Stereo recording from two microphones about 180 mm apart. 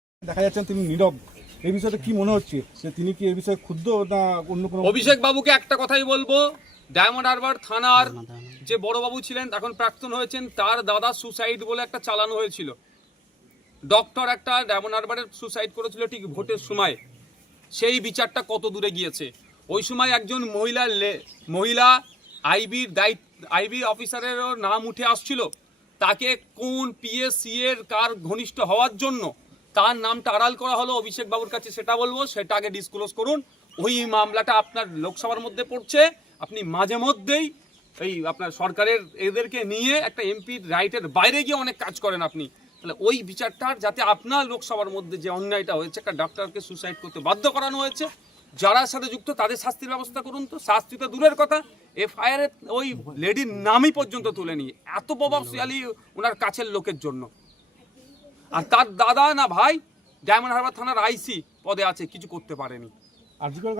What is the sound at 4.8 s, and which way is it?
A man's voice, centre (ahead or behind).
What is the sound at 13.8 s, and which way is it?
A man's voice, 5° left (ahead or behind).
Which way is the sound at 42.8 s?
Centre (ahead or behind).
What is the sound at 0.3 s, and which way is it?
Speech, 35° right (ahead or behind).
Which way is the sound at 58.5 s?
5° right (ahead or behind).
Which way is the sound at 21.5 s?
Centre (ahead or behind).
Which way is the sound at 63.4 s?
40° right (ahead or behind).